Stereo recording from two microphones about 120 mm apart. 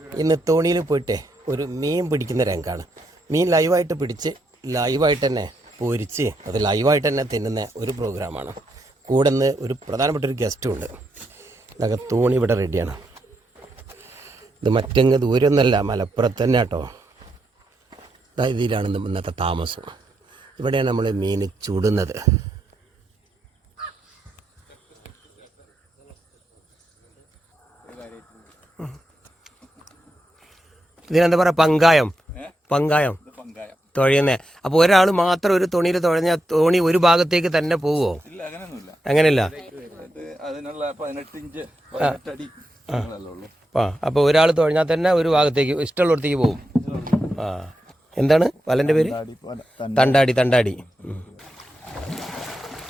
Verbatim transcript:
ഇന്ന് തോണിയിൽ പോയിട്ടേ ഒരു മീൻ പിടിക്കുന്ന രംഗമാണ്. മീൻ ലൈവായിട്ട് പിടിച്ച് ലൈവായിട്ട് തന്നെ പൊരിച്ച് അത് ലൈവായിട്ട് തന്നെ തിന്നുന്ന ഒരു പ്രോഗ്രാമാണ്. കൂടെ നിന്ന് ഒരു പ്രധാനപ്പെട്ട ഒരു ഗസ്റ്റും ഉണ്ട്. ഇതൊക്കെ തോണി ഇവിടെ റെഡിയാണ്. ഇത് മറ്റങ്ങ് ദൂരമൊന്നുമല്ല, മലപ്പുറത്ത് തന്നെ കേട്ടോ. ഇതിലാണ് ഇന്നത്തെ താമസം. ഇവിടെയാണ് നമ്മൾ മീൻ ചുടുന്നത്. ഇതിനെന്താ പറയുക, പങ്കായം പങ്കായം തുഴയുന്നേ. അപ്പോൾ ഒരാൾ മാത്രം ഒരു തുണിയിൽ തുഴഞ്ഞാൽ തോണി ഒരു ഭാഗത്തേക്ക് തന്നെ പോവോ? അങ്ങനെയല്ല. ആ അപ്പോൾ ഒരാൾ തുഴഞ്ഞാൽ തന്നെ ഒരു ഭാഗത്തേക്ക് ഇഷ്ടമുള്ളിടത്തേക്ക് പോകും. ആ എന്താണ് വലൻ്റെ പേര്? തണ്ടാടി. തണ്ടാടി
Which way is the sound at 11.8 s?
25° right (ahead or behind).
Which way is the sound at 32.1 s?
10° left (ahead or behind).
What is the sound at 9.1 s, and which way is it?
Speech, 35° right (ahead or behind).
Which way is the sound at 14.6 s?
45° right (ahead or behind).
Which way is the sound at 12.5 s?
25° right (ahead or behind).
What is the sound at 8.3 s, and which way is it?
Speech, 15° right (ahead or behind).